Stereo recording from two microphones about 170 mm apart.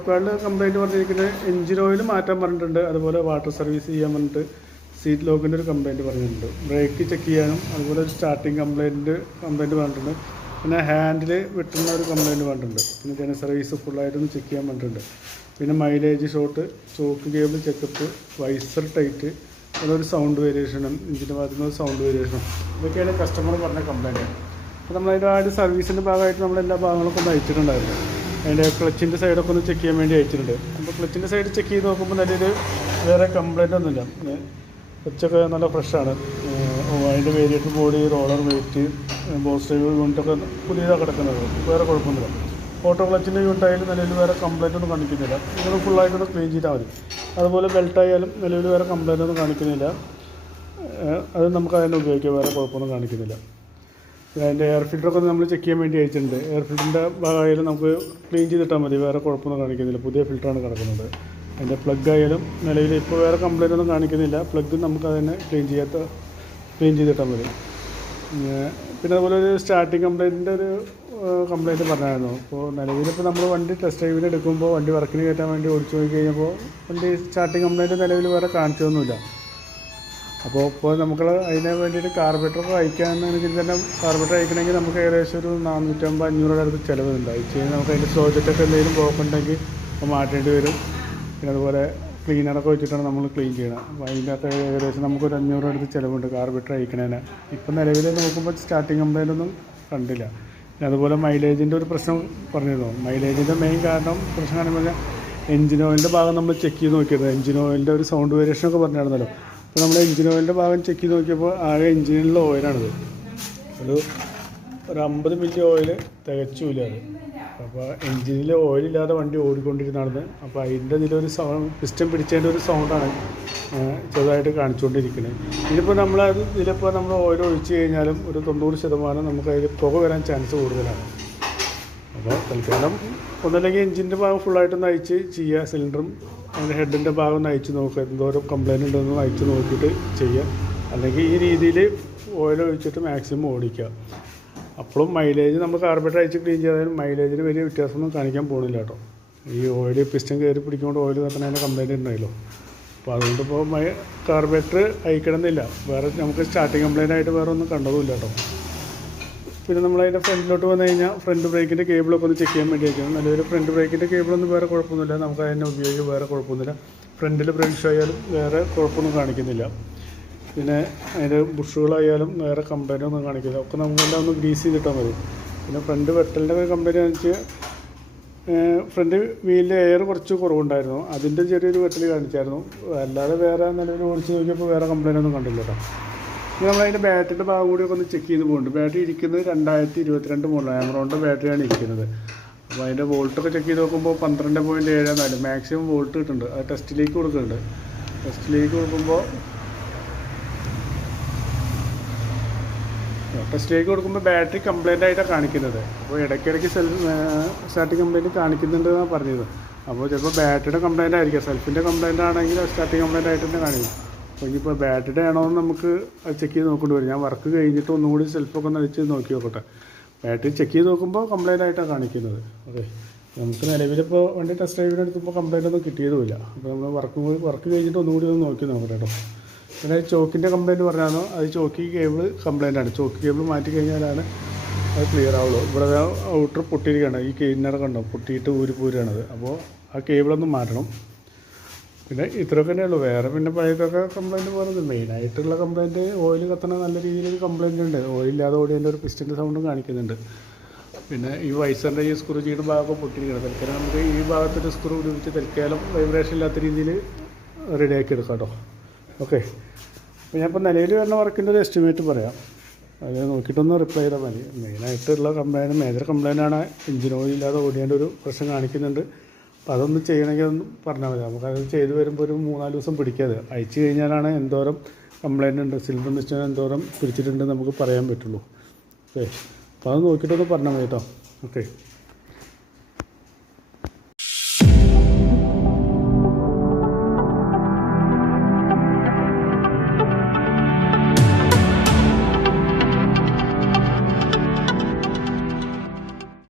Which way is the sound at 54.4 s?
10° right (ahead or behind).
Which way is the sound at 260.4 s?
15° right (ahead or behind).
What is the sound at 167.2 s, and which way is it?
Speech, 10° left (ahead or behind).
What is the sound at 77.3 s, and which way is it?
Speech, 15° right (ahead or behind).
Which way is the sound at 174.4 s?
10° left (ahead or behind).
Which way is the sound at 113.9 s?
Centre (ahead or behind).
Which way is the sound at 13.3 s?
10° right (ahead or behind).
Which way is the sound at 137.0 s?
Centre (ahead or behind).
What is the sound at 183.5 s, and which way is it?
Speech, 20° right (ahead or behind).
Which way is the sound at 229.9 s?
30° right (ahead or behind).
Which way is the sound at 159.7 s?
20° left (ahead or behind).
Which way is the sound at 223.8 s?
35° right (ahead or behind).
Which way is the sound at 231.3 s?
Centre (ahead or behind).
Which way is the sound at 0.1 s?
Centre (ahead or behind).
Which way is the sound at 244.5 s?
30° right (ahead or behind).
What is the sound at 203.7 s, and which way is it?
Speech, 5° left (ahead or behind).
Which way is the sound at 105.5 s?
15° right (ahead or behind).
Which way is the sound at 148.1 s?
Centre (ahead or behind).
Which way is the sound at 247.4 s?
30° right (ahead or behind).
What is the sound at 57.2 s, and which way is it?
A man's voice, 5° right (ahead or behind).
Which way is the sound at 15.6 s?
5° right (ahead or behind).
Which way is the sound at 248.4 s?
20° right (ahead or behind).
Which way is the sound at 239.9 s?
Centre (ahead or behind).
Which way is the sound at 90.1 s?
10° right (ahead or behind).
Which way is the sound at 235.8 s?
5° right (ahead or behind).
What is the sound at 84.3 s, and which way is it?
Speech, 5° right (ahead or behind).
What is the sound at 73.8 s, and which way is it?
Speech, 15° right (ahead or behind).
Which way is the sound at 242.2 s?
Centre (ahead or behind).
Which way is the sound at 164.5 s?
10° left (ahead or behind).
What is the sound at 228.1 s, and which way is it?
Speech, 35° right (ahead or behind).